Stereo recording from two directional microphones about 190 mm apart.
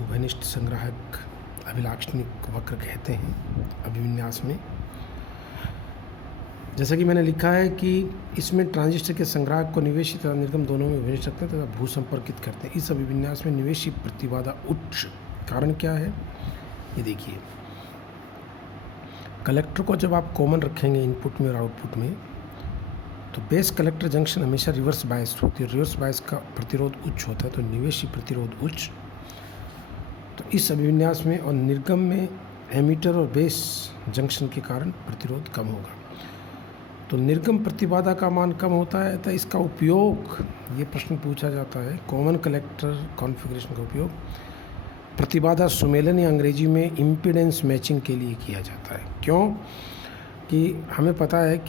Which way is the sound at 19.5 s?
60° left (ahead or behind).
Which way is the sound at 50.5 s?
60° left (ahead or behind).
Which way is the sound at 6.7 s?
60° left (ahead or behind).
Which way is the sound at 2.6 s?
60° left (ahead or behind).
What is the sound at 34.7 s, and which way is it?
Speech, 60° left (ahead or behind).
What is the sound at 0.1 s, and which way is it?
Speech, 60° left (ahead or behind).